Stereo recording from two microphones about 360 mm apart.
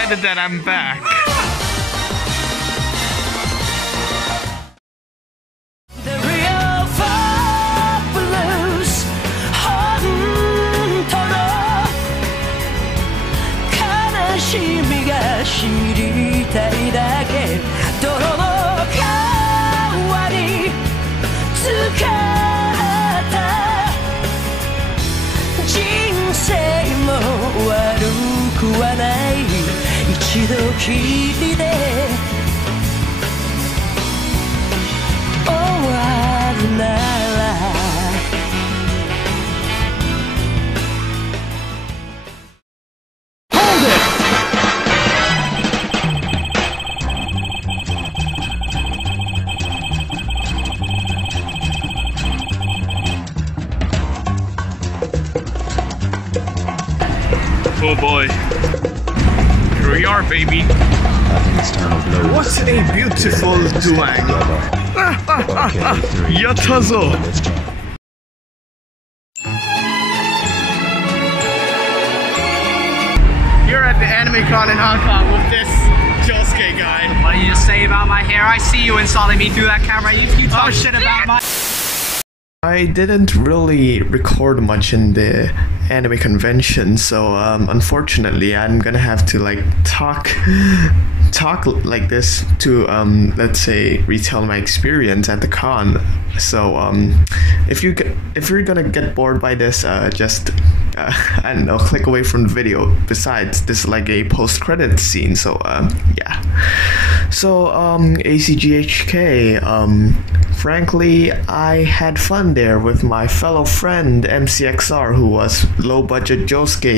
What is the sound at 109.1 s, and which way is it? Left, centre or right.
Speech, left.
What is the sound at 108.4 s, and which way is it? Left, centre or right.
Speech, left.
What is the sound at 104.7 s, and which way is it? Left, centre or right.
Speech, left.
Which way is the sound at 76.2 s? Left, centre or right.
Left.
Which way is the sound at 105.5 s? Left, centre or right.
Left.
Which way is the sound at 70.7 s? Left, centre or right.
Centre.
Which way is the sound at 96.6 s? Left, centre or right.
Left.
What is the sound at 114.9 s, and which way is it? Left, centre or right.
Speech, left.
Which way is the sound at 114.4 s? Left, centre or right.
Left.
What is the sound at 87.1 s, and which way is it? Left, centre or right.
Speech, left.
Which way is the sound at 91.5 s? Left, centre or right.
Left.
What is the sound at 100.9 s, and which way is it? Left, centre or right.
Speech, centre.